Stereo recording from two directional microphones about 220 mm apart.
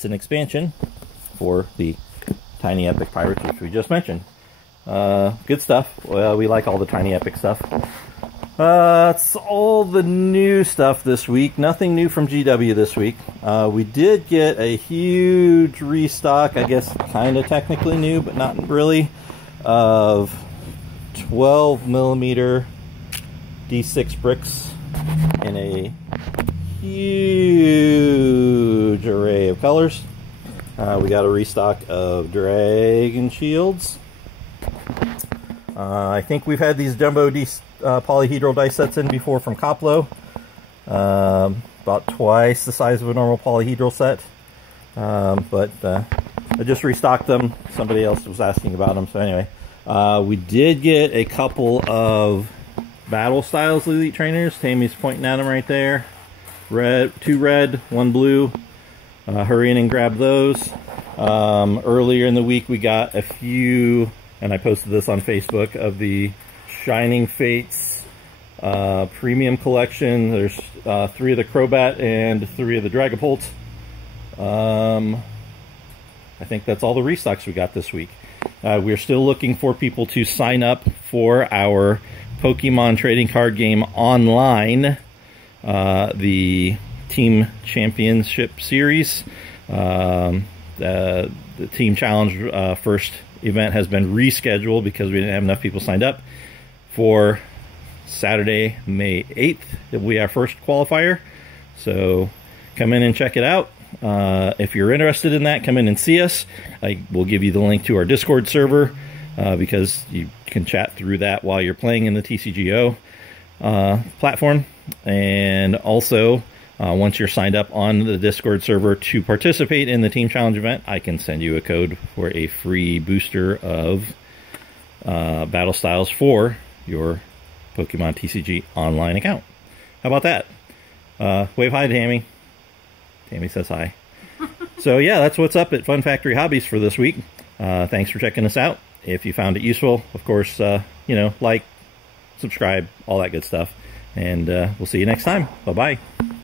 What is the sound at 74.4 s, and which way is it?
Speech, 5° left (ahead or behind).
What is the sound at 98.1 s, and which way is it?
Speech, 20° right (ahead or behind).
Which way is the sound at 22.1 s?
30° left (ahead or behind).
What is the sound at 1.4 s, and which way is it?
Speech, 35° left (ahead or behind).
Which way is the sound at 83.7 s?
5° left (ahead or behind).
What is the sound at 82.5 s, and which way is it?
Speech, 5° left (ahead or behind).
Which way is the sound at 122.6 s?
5° right (ahead or behind).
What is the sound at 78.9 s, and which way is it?
Speech, 20° right (ahead or behind).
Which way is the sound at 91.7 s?
20° right (ahead or behind).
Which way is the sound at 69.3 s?
5° right (ahead or behind).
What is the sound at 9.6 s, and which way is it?
Speech, 15° left (ahead or behind).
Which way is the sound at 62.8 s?
15° right (ahead or behind).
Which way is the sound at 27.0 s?
35° left (ahead or behind).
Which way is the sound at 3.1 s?
15° left (ahead or behind).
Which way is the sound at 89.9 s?
5° right (ahead or behind).